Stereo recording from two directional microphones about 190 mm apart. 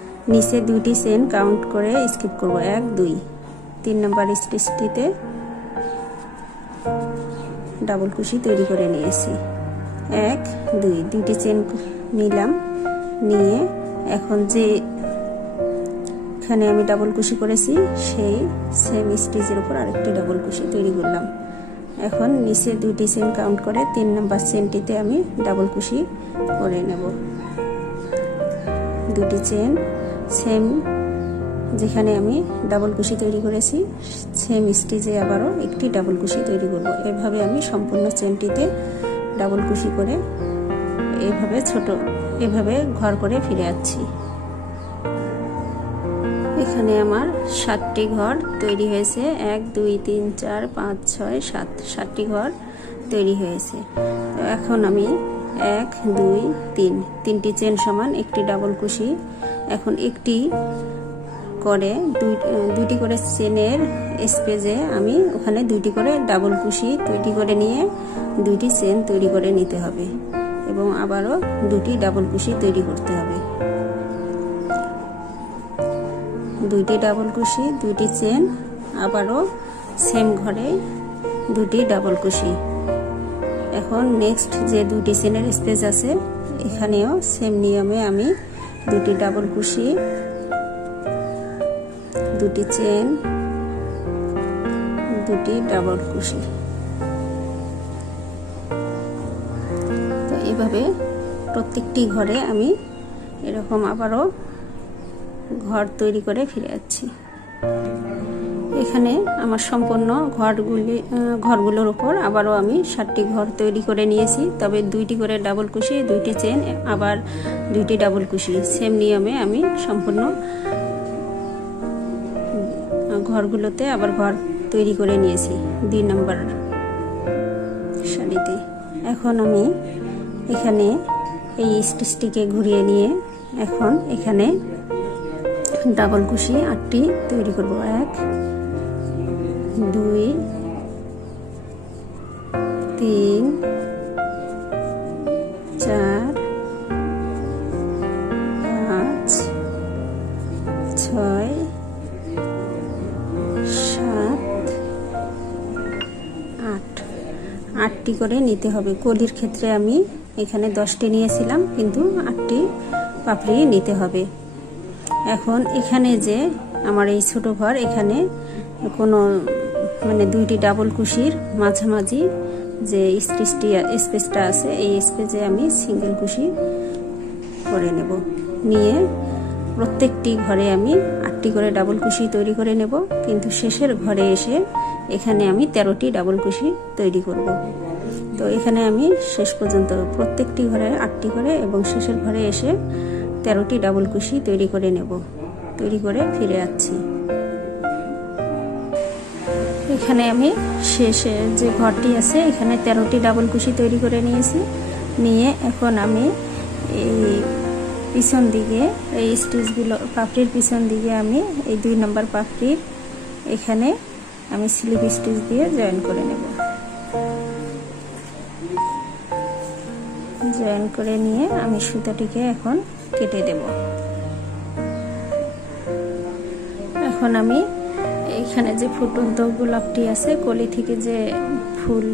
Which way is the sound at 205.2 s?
10° right (ahead or behind).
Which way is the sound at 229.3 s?
10° right (ahead or behind).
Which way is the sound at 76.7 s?
15° right (ahead or behind).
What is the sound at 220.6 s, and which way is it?
A woman's voice, 15° right (ahead or behind).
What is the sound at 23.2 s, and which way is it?
Speech, 15° right (ahead or behind).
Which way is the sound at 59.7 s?
10° right (ahead or behind).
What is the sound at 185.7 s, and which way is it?
Speech, 5° right (ahead or behind).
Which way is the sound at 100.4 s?
20° right (ahead or behind).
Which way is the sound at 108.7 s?
10° right (ahead or behind).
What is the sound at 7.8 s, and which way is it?
Speech, 15° right (ahead or behind).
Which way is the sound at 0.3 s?
10° right (ahead or behind).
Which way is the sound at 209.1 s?
Centre (ahead or behind).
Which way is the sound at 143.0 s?
10° right (ahead or behind).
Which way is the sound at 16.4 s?
15° right (ahead or behind).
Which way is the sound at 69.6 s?
10° right (ahead or behind).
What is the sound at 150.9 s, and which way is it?
Music, 15° right (ahead or behind).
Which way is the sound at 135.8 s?
10° right (ahead or behind).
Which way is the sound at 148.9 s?
10° right (ahead or behind).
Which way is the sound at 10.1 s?
10° right (ahead or behind).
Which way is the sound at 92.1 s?
15° right (ahead or behind).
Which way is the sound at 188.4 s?
10° right (ahead or behind).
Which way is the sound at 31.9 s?
10° right (ahead or behind).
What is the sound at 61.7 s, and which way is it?
Speech, 10° right (ahead or behind).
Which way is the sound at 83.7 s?
15° right (ahead or behind).